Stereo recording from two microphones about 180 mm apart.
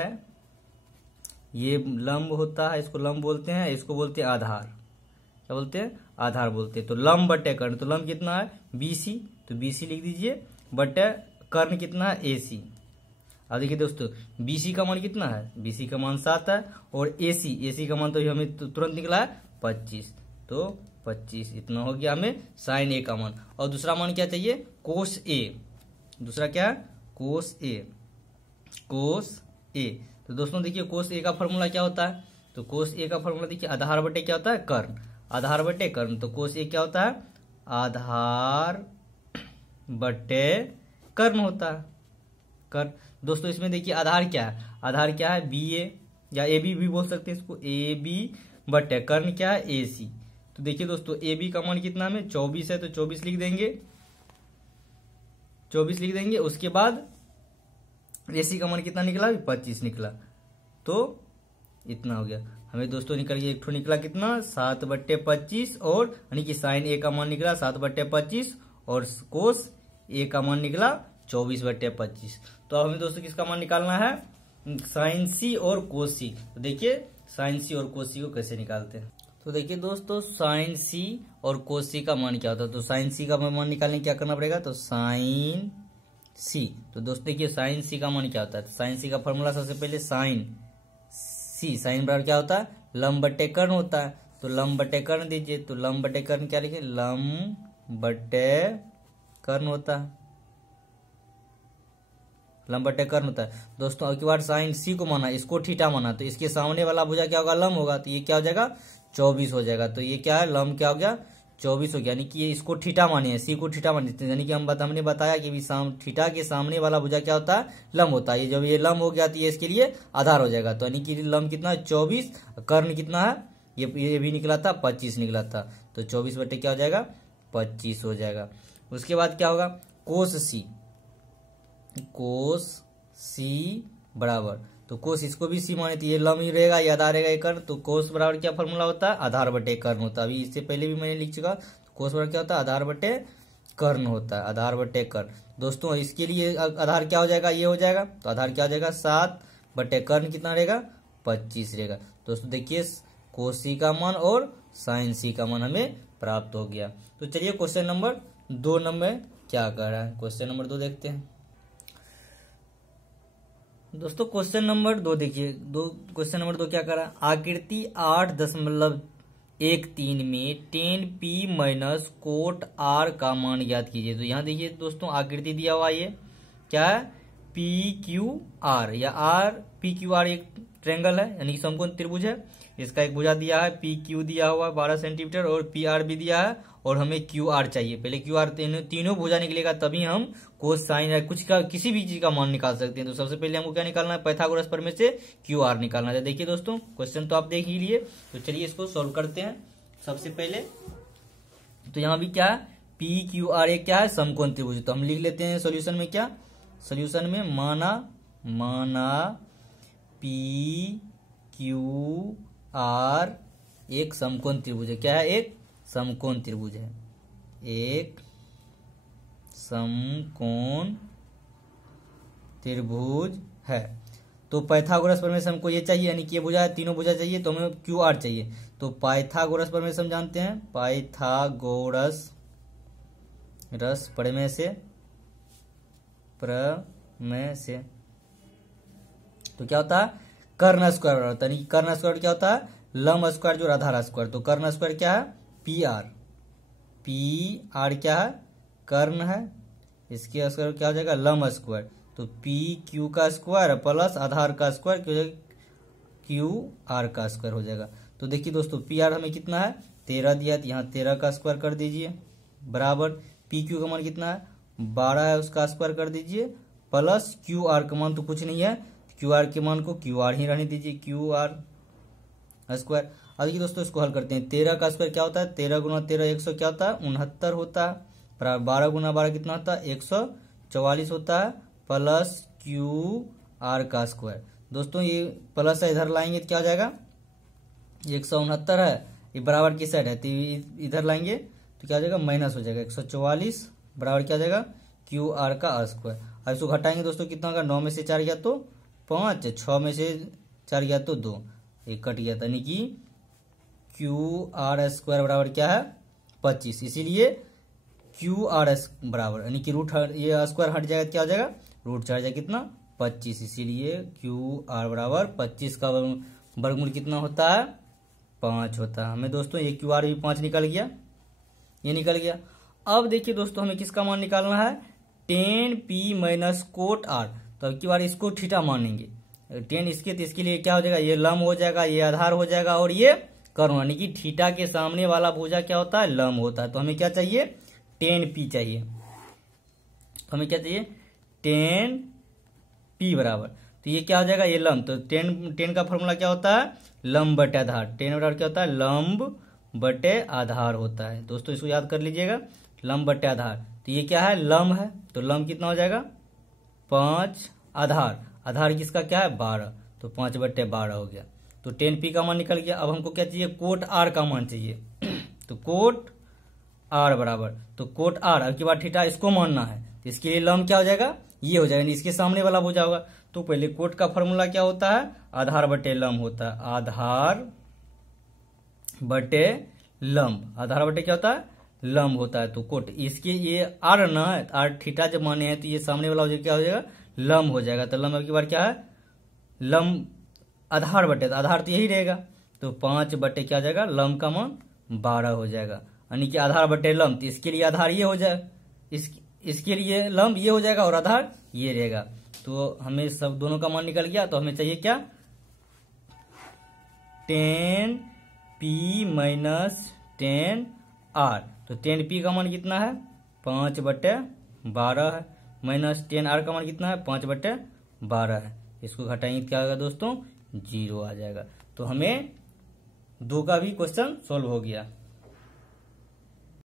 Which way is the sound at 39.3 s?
5° left (ahead or behind).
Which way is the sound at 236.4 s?
15° right (ahead or behind).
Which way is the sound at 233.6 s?
20° right (ahead or behind).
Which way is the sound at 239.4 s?
15° right (ahead or behind).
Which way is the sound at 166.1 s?
10° right (ahead or behind).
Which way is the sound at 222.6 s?
15° right (ahead or behind).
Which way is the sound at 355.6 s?
10° right (ahead or behind).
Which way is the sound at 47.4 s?
10° left (ahead or behind).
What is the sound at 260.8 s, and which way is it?
Speech, 15° right (ahead or behind).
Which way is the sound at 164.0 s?
10° right (ahead or behind).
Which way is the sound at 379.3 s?
10° right (ahead or behind).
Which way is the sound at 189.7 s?
5° right (ahead or behind).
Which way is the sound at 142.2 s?
20° right (ahead or behind).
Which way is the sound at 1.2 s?
10° left (ahead or behind).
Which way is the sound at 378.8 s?
10° right (ahead or behind).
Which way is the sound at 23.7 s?
Centre (ahead or behind).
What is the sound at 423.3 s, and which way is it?
Speech, 15° right (ahead or behind).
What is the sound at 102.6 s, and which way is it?
Speech, 15° right (ahead or behind).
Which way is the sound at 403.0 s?
10° right (ahead or behind).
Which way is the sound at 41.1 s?
5° left (ahead or behind).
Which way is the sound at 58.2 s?
10° left (ahead or behind).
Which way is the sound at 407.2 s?
15° right (ahead or behind).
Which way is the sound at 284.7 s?
15° right (ahead or behind).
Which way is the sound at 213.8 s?
15° right (ahead or behind).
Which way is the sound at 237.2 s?
15° right (ahead or behind).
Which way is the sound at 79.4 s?
15° right (ahead or behind).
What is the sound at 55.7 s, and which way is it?
Speech, 10° left (ahead or behind).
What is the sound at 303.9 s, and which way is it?
A man's voice, 15° right (ahead or behind).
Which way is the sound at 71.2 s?
5° left (ahead or behind).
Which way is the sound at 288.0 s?
20° right (ahead or behind).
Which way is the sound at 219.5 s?
15° right (ahead or behind).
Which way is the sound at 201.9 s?
10° right (ahead or behind).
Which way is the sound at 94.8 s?
15° right (ahead or behind).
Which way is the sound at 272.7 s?
15° right (ahead or behind).